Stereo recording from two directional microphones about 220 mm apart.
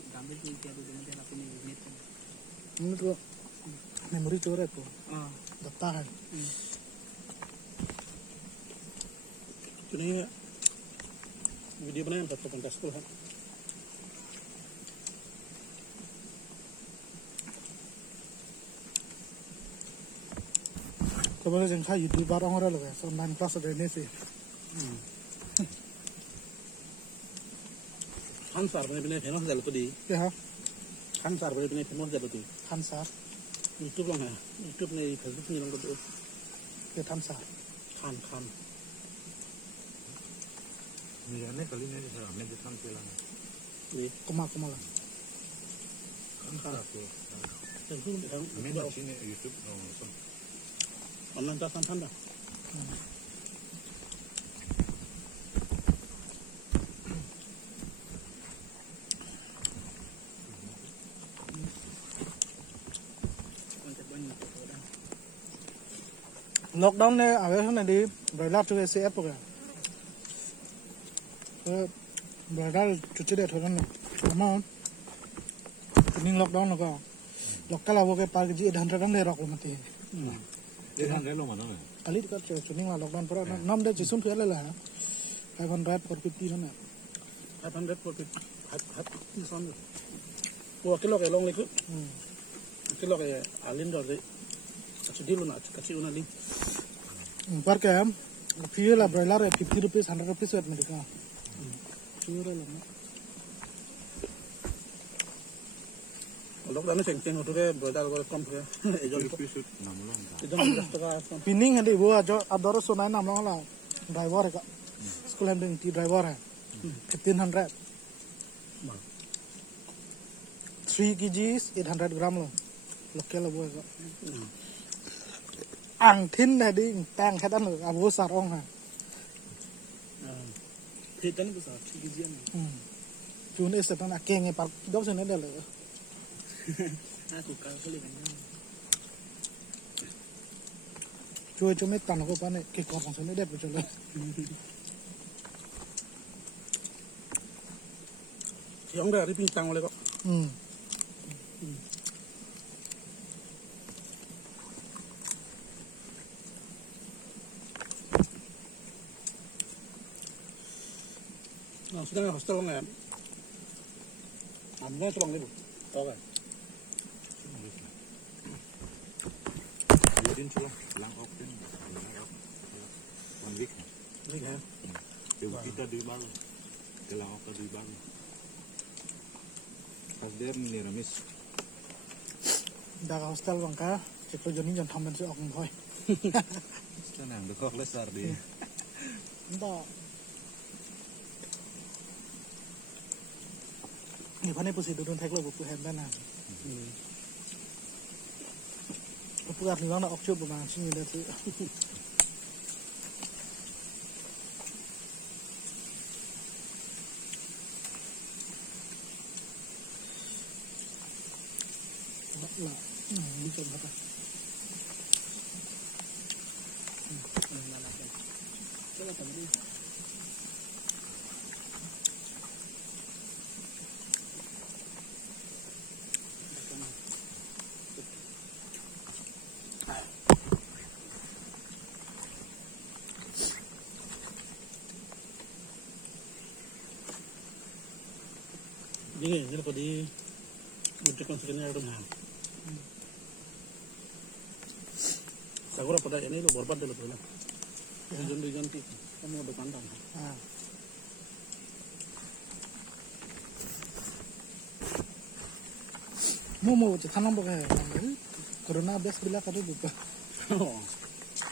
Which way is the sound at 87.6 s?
30° left (ahead or behind).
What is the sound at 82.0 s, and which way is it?
Speech, 20° left (ahead or behind).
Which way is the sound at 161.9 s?
30° left (ahead or behind).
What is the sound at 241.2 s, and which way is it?
Speech, 30° left (ahead or behind).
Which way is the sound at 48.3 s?
35° left (ahead or behind).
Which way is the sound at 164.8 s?
30° left (ahead or behind).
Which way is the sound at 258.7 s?
20° left (ahead or behind).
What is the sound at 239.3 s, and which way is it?
Speech, 30° left (ahead or behind).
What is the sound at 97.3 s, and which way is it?
Speech, 15° left (ahead or behind).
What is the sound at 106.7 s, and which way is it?
Speech, 30° left (ahead or behind).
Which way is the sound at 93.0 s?
30° left (ahead or behind).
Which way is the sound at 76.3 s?
20° left (ahead or behind).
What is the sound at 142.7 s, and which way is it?
Speech, 20° left (ahead or behind).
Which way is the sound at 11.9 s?
35° left (ahead or behind).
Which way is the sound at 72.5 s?
20° left (ahead or behind).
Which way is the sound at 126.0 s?
15° left (ahead or behind).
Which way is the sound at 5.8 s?
20° left (ahead or behind).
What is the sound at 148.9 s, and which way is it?
Speech, 30° left (ahead or behind).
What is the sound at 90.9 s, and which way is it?
Speech, 30° left (ahead or behind).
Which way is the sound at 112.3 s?
10° left (ahead or behind).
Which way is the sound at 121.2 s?
20° left (ahead or behind).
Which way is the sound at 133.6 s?
20° left (ahead or behind).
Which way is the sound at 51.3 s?
30° left (ahead or behind).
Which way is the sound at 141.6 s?
20° left (ahead or behind).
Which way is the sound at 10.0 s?
30° left (ahead or behind).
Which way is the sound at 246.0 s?
30° left (ahead or behind).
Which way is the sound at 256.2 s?
20° left (ahead or behind).